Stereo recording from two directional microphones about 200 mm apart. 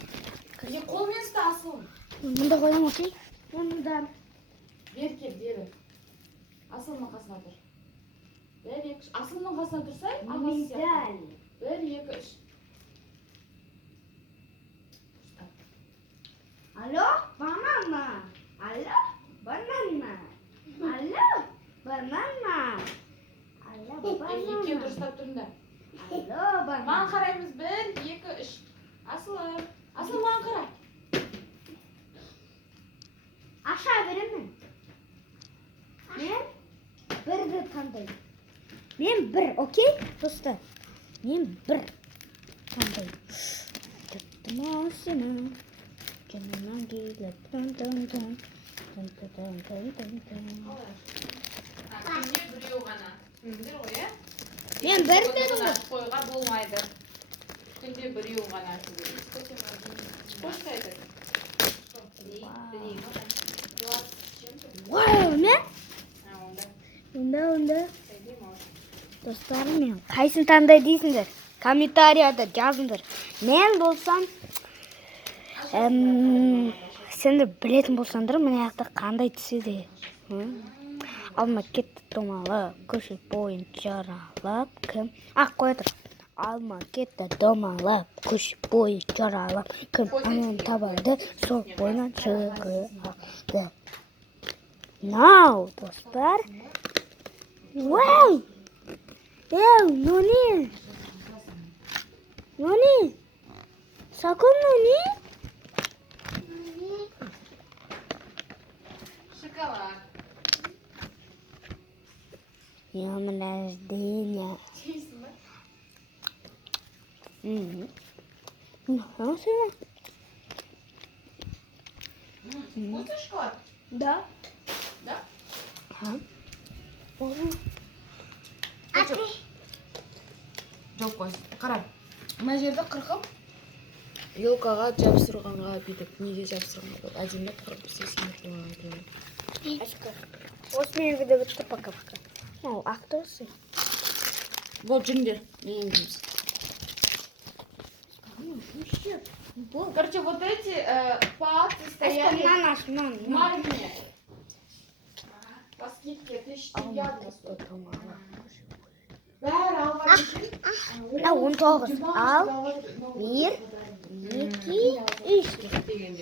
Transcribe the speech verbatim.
Ye qo'lni asıl. Bunda qo'yam okey. Bundan ber kel beri. Asılın qasına dur. bir iki üç. Asılın qasına dursay, ağası yapar. bir iki üç. Alo, banana. Alo, banana. Alo, banana. Alo, banana. İki dursab turunda. Alo, banana. Man qaraymiz bir iki üç. Asılın. Asılın man qara. Aşağı veremem. Men bir deb qandayım. Men bir, okey? Do'stlar. Men bir qandayım. Ketdim Canına giyilip dön dön dön dön dön dön dön dön. Niye duruyor bana? Nedir o ya? Ben bir dedim. Koyga bulmaydı. Şimdi duruyor bana. Hoş geldin. Wow, ne? Onda onda. Dostlarım benim. Qaysini tanday deysizlar? Kommentariyada yozinglar. Men bo'lsam Eee, sendir bilетін болсаңдар, мына жақта қандай түседі? Алма кетті домалап, көше бойын жаралап, кім? Ақ қоя тұр. Алма кетті домалап, көше бойын жаралап, кім анын табады, сол бойынан шығады. Нау, достар. Вау! Еу, нони? Нони? Сакон нони? Днем рождения. Угу. Ну, Вкусный шоколад? Да. Да? Ага. А ты? Жоқ қой, қарай. Мына жерді қырқып, елкаға жабыстырғанға бүйтіп, неге жабыстырғанға әдемі қырып істесін қойған. Ашқа. Осы менікі де бітті пока-пока. О, ақты осы. Бол жүріңдер, мен еңгіміз. Короче, вот эти палцы стояли маленькие. По скидке тысяча явно стоит. Да, он тоже. Ал, мир, Ники, ишки.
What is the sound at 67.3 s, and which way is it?
Speech, 15° left (ahead or behind).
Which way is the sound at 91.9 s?
10° left (ahead or behind).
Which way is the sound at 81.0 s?
Centre (ahead or behind).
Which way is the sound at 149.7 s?
35° right (ahead or behind).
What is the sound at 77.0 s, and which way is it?
A woman's voice, 10° right (ahead or behind).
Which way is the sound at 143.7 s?
25° right (ahead or behind).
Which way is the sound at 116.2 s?
10° right (ahead or behind).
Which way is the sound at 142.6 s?
5° left (ahead or behind).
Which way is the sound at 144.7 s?
25° right (ahead or behind).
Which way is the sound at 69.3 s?
25° left (ahead or behind).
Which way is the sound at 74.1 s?
20° right (ahead or behind).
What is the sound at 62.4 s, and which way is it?
Speech, 30° left (ahead or behind).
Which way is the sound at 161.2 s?
15° right (ahead or behind).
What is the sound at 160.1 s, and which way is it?
A child's voice, 35° right (ahead or behind).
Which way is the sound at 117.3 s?
Centre (ahead or behind).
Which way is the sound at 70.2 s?
5° left (ahead or behind).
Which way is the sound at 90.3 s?
35° left (ahead or behind).